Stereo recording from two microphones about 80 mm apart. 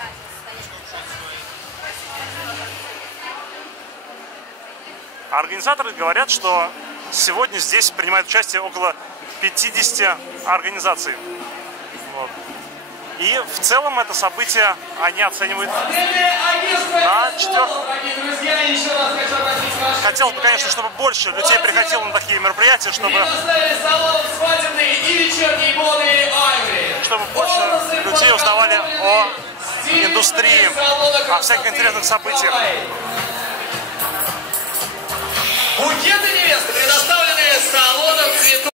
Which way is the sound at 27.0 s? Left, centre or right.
Right.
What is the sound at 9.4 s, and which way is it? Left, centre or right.
Speech, right.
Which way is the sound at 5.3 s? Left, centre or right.
Right.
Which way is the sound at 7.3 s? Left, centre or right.
Right.